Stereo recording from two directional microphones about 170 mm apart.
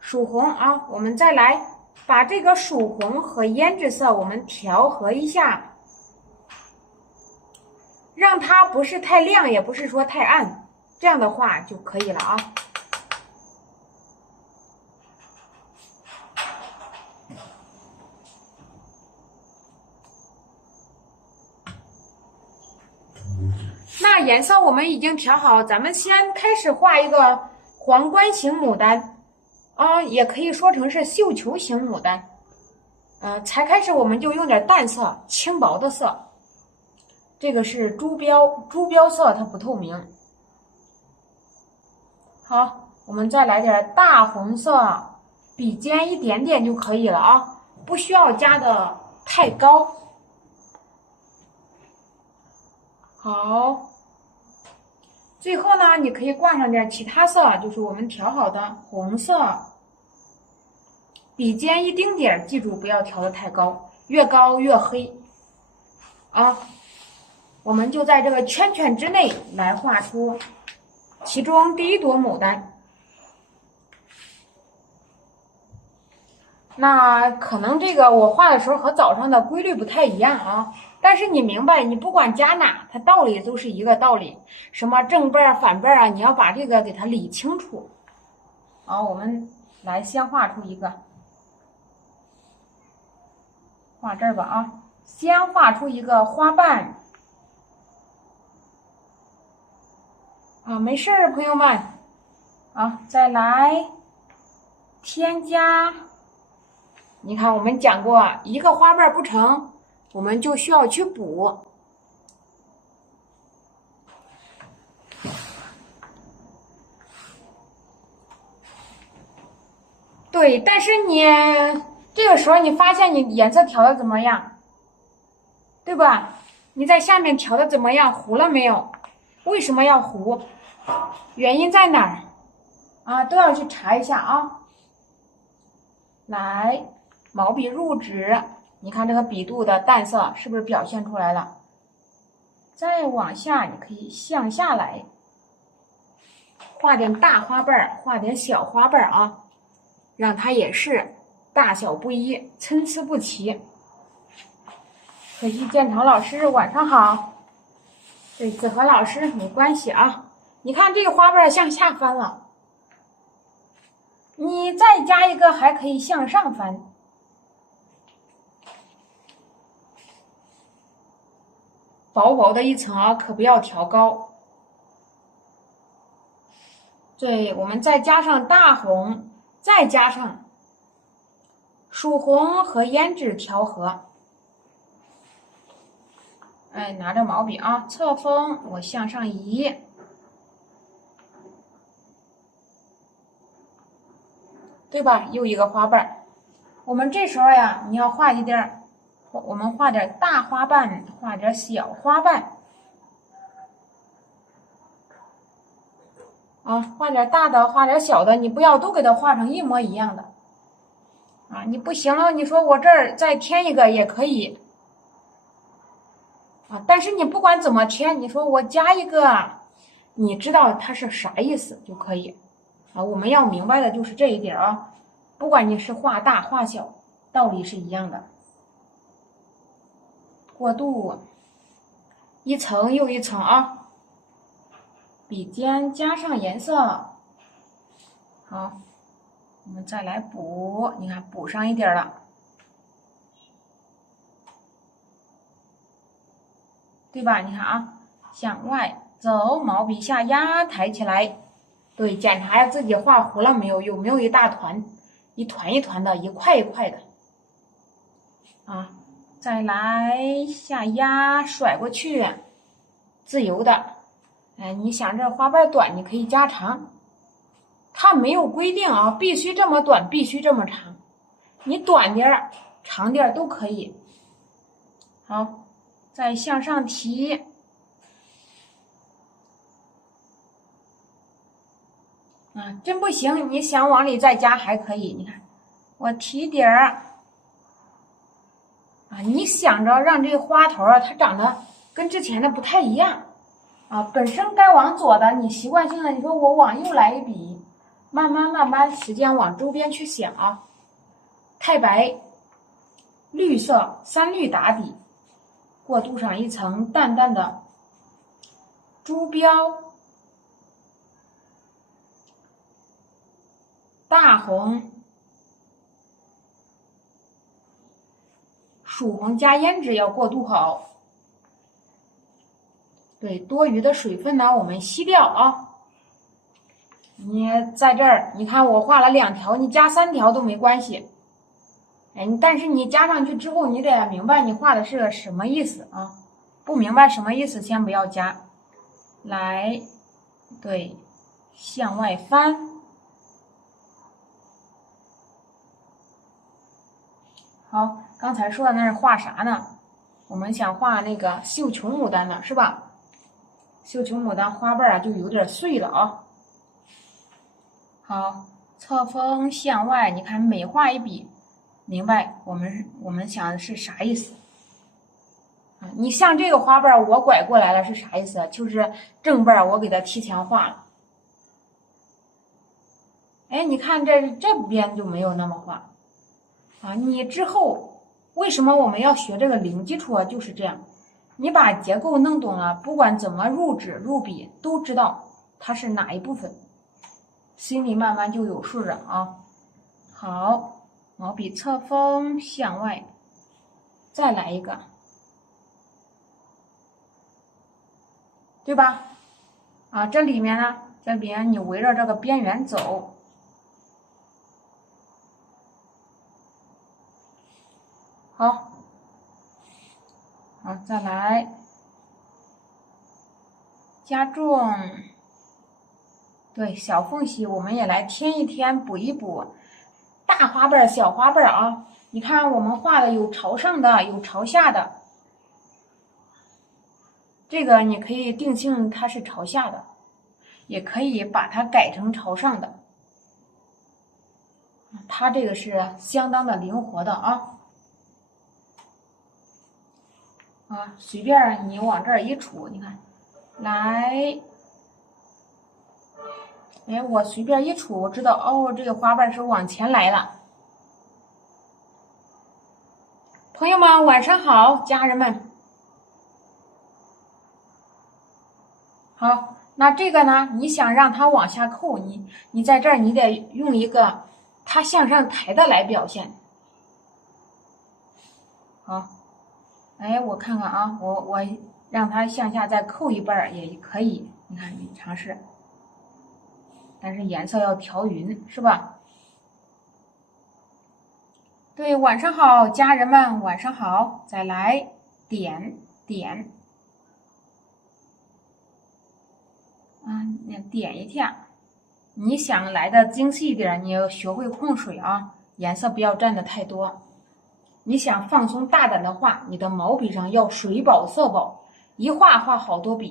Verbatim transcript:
曙红啊，我们再来把这个曙红和胭脂色我们调和一下，让它不是太亮，也不是说太暗，这样的话就可以了啊。那颜色我们已经调好，咱们先开始画一个皇冠型牡丹啊，也可以说成是绣球型牡丹。呃，才开始我们就用点淡色，轻薄的色。这个是珠标，珠标色它不透明。好，我们再来点大红色，笔尖一点点就可以了啊，不需要加的太高。好。最后呢，你可以挂上点其他色，就是我们调好的红色，笔尖一丁点，记住不要调得太高，越高越黑啊。我们就在这个圈圈之内来画出其中第一朵牡丹。那可能这个我画的时候和早上的规律不太一样啊。但是你明白，你不管加哪，它道理都是一个道理。什么正背啊、反背啊，你要把这个给它理清楚。好，我们来先画出一个，画这儿吧啊，先画出一个花瓣。啊，没事儿，朋友们，啊，再来添加。你看，我们讲过，一个花瓣不成。我们就需要去补，对，但是你这个时候你发现你颜色调的怎么样，对吧？你在下面调的怎么样？糊了没有？为什么要糊？原因在哪儿？啊，都要去查一下啊。来，毛笔入纸。你看这个笔肚的淡色是不是表现出来了？再往下，你可以向下来画点大花瓣，画点小花瓣啊，让它也是大小不一，参差不齐。可惜建成老师晚上好，对，子和老师没关系啊。你看这个花瓣向下翻了，你再加一个还可以向上翻。薄薄的一层啊，可不要调高。对，我们再加上大红，再加上曙红和胭脂调和。哎，拿着毛笔啊，侧锋我向上移，对吧？又一个花瓣。我们这时候呀，你要画一点。我们画点大花瓣，画点小花瓣，啊，画点大的，画点小的，你不要都给它画成一模一样的，啊，你不行了，你说我这儿再添一个也可以，啊，但是你不管怎么添，你说我加一个，你知道它是啥意思就可以，啊，我们要明白的就是这一点啊，不管你是画大画小，道理是一样的。过渡一层又一层啊，笔尖加上颜色，好，我们再来补，你看补上一点了，对吧？你看啊，向外走，毛笔下压，抬起来，对，检查下自己画糊了没有，有没有一大团，一团一团的，一块一块的，啊。再来下压，甩过去，自由的 哎，你想这花瓣短，你可以加长，它没有规定啊，必须这么短，必须这么长，你短点儿、长点儿都可以。好，再向上提，啊，真不行，你想往里再加还可以。你看，我提底儿，啊，你想着让这个花头啊，它长得跟之前的不太一样。啊，本身该往左的，你习惯性的，你说我往右来一笔，慢慢慢慢，时间往周边去想啊。太白、绿色三绿打底，过渡上一层淡淡的朱标、大红、曙红加胭脂要过渡好。对，多余的水分呢，我们吸掉啊。你在这儿，你看我画了两条，你加三条都没关系。哎，你但是你加上去之后，你得明白你画的是个什么意思啊？不明白什么意思，先不要加。来，对，向外翻，好，刚才说的那是画啥呢？我们想画那个绣球牡丹呢，是吧？绣球牡丹花瓣啊就有点碎了啊。好，侧锋向外，你看每画一笔，明白我们我们想的是啥意思啊？你像这个花瓣我拐过来了是啥意思？就是正瓣我给它提前画了。哎，你看这这边就没有那么画啊。你之后为什么我们要学这个零基础啊？就是这样。你把结构弄懂了，不管怎么入纸入笔，都知道它是哪一部分，心里慢慢就有数了啊。好，毛笔侧锋向外，再来一个，对吧？啊，这里面呢，这边你围着这个边缘走，好。好，再来加重，对，小缝隙我们也来添一添，补一补。大花瓣、小花瓣啊，你看我们画的有朝上的，有朝下的。这个你可以定性它是朝下的，也可以把它改成朝上的。它这个是相当的灵活的啊。啊，随便你往这儿一杵，你看，来，哎，我随便一杵，我知道哦，这个花瓣是往前来了。朋友们，晚上好，家人们。好，那这个呢，你想让它往下扣，你你在这儿你得用一个它向上抬的来表现。好。哎，我看看啊，我我让它向下再扣一半也可以，你看你尝试，但是颜色要调匀，是吧？对，晚上好，家人们，晚上好，再来点点，啊，你点一下，你想来的精细一点，你要学会控水啊，颜色不要占的太多。你想放松大胆的画，你的毛笔上要水饱色饱，一画画好多笔。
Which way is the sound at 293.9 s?
20° right (ahead or behind).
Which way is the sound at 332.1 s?
40° right (ahead or behind).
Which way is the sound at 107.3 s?
35° right (ahead or behind).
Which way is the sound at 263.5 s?
45° right (ahead or behind).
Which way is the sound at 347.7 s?
20° right (ahead or behind).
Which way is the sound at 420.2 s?
40° right (ahead or behind).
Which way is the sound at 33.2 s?
45° right (ahead or behind).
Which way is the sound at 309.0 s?
40° right (ahead or behind).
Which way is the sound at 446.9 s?
40° right (ahead or behind).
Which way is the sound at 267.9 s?
30° right (ahead or behind).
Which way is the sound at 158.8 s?
55° right (ahead or behind).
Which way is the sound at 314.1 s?
40° right (ahead or behind).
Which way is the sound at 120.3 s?
50° right (ahead or behind).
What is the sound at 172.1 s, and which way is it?
A woman's voice, 45° right (ahead or behind).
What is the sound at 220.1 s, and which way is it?
A woman's voice, 40° right (ahead or behind).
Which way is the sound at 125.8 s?
25° right (ahead or behind).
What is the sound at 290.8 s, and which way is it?
A woman's voice, 25° right (ahead or behind).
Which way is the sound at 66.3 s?
50° right (ahead or behind).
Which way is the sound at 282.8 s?
10° right (ahead or behind).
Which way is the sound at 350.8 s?
25° right (ahead or behind).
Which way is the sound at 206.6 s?
35° right (ahead or behind).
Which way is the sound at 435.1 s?
40° right (ahead or behind).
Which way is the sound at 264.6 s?
30° right (ahead or behind).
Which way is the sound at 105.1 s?
10° right (ahead or behind).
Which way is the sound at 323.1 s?
45° right (ahead or behind).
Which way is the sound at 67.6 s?
50° right (ahead or behind).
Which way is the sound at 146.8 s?
50° right (ahead or behind).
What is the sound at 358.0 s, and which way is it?
A woman's voice, 5° right (ahead or behind).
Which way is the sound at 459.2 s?
30° right (ahead or behind).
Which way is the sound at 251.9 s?
35° right (ahead or behind).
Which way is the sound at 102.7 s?
20° right (ahead or behind).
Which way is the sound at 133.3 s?
30° right (ahead or behind).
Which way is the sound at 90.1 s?
25° right (ahead or behind).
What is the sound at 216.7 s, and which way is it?
A woman's voice, 30° right (ahead or behind).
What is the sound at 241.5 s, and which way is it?
A woman's voice, 10° right (ahead or behind).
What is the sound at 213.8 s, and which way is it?
A woman's voice, 30° right (ahead or behind).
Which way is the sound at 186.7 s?
10° right (ahead or behind).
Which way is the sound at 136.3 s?
25° right (ahead or behind).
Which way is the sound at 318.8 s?
40° right (ahead or behind).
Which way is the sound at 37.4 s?
35° right (ahead or behind).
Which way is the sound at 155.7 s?
30° right (ahead or behind).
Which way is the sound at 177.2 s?
40° right (ahead or behind).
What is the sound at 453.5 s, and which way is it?
A woman's voice, 40° right (ahead or behind).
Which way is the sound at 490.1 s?
15° right (ahead or behind).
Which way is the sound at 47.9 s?
45° right (ahead or behind).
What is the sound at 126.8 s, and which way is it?
A woman's voice, 50° right (ahead or behind).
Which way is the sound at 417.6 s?
25° right (ahead or behind).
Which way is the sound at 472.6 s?
35° right (ahead or behind).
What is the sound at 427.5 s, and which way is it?
A woman's voice, 35° right (ahead or behind).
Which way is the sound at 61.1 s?
45° right (ahead or behind).